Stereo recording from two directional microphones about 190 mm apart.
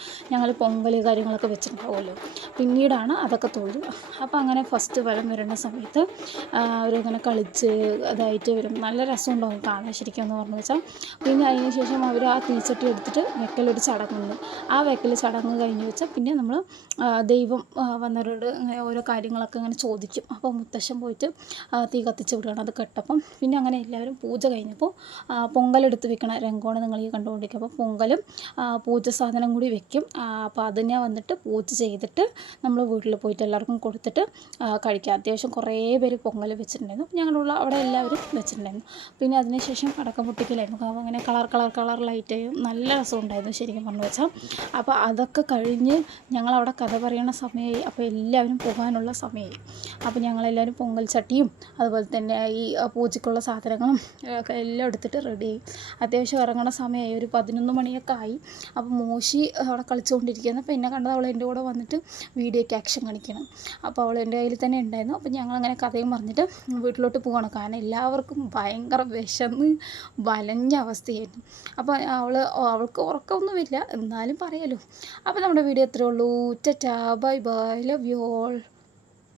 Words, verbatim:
ഞങ്ങൾ പൊങ്കൽ കാര്യങ്ങളൊക്കെ വെച്ചിട്ടുണ്ടാവുമല്ലോ, പിന്നീടാണ് അതൊക്കെ തൊഴുക. അപ്പോൾ അങ്ങനെ ഫസ്റ്റ് വലം വരുന്ന സമയത്ത് അവരിങ്ങനെ കളിച്ച് അതായിട്ട് വരും, നല്ല രസമുണ്ടാകും കാണാൻ ശരിക്കും എന്ന് പറഞ്ഞു വെച്ചാൽ. പിന്നെ അതിന് ശേഷം അവർ ആ തീച്ചട്ടി എടുത്തിട്ട് വെക്കലൊരു ചടങ്ങുണ്ട്. ആ വെക്കൽ ചടങ്ങ് കഴിഞ്ഞ് വെച്ചാൽ പിന്നെ നമ്മൾ ദൈവം വന്നവരോട് അങ്ങനെ ഓരോ കാര്യങ്ങളൊക്കെ ഇങ്ങനെ ചോദിക്കും. അപ്പോൾ മുത്തശ്ശൻ പോയിട്ട് തീ കത്തിച്ച് വിടുകയാണ് അത് കെട്ടപ്പം. പിന്നെ അങ്ങനെ എല്ലാവരും പൂജ കഴിഞ്ഞപ്പോൾ പൊങ്കലെടുത്ത് വെക്കണ രംഗമാണ് നിങ്ങൾ ഈ കണ്ടുകൊണ്ടിരിക്കുക. അപ്പോൾ പൊങ്കലും പൂജ സാധനം കൂടി വെക്കും. അപ്പോൾ അതിനെ വന്നിട്ട് പൂജ ചെയ്തിട്ട് നമ്മൾ വീട്ടിൽ പോയിട്ട് എല്ലാവർക്കും കൊടുത്തിട്ട് കഴിക്കുക. അത്യാവശ്യം കുറേ പേര് പൊങ്കൽ വെച്ചിട്ടുണ്ടായിരുന്നു. ഞങ്ങളുള്ള അവിടെ എല്ലാവരും വെച്ചിട്ടുണ്ടായിരുന്നു. പിന്നെ അതിനുശേഷം പടക്കം പൊട്ടിക്കലായിരുന്നു. അപ്പോൾ അങ്ങനെ കളർ കളർ കളർ ലൈറ്റ് നല്ല രസമുണ്ടായിരുന്നു ശരിക്കും പറഞ്ഞു വെച്ചാൽ. അപ്പോൾ അതൊക്കെ കഴിഞ്ഞ് ഞങ്ങളവിടെ കഥ പറയണ സമയമായി. അപ്പോൾ എല്ലാവരും പോകാനുള്ള സമയമായി. അപ്പോൾ ഞങ്ങളെല്ലാവരും പൊങ്കൽ ചട്ടിയും അതുപോലെ തന്നെ ഈ പൂജയ്ക്കുള്ള സാധനങ്ങളും ഒക്കെ എല്ലാം എടുത്തിട്ട് റെഡി ആയി. അത്യാവശ്യം ഇറങ്ങണ സമയമായി, ഒരു പതിനൊന്ന് മണിയൊക്കെ ആയി. അപ്പോൾ മോശി അവിടെ കളിച്ചുകൊണ്ടിരിക്കുന്നു. അപ്പോൾ എന്നെ കണ്ടത് അവൾ എൻ്റെ കൂടെ വന്നിട്ട് വീഡിയോയ്ക്ക് ആക്ഷൻ കാണിക്കണം. അപ്പോൾ അവൾ എൻ്റെ കയ്യിൽ തന്നെ ഉണ്ടായിരുന്നു. അപ്പോൾ ഞങ്ങളങ്ങനെ കഥയും പറഞ്ഞിട്ട് വീട്ടിലോട്ട് പോവാണ്. കാരണം എല്ലാവർക്കും ഭയങ്കര വിശന്ന് വലഞ്ഞ അവസ്ഥയായിരുന്നു. അപ്പോൾ അവൾ അവൾക്ക് ഉറക്കമൊന്നുമില്ല, എന്നാലും പറയാലോ. അപ്പോൾ നമ്മുടെ വീഡിയോ എത്രയേ ഉള്ളൂ. Tata bye bye, love you all.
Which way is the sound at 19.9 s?
25° right (ahead or behind).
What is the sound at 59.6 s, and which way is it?
A woman's voice, 20° right (ahead or behind).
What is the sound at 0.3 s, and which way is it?
A woman's voice, 30° right (ahead or behind).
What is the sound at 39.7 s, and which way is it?
A woman's voice, 35° right (ahead or behind).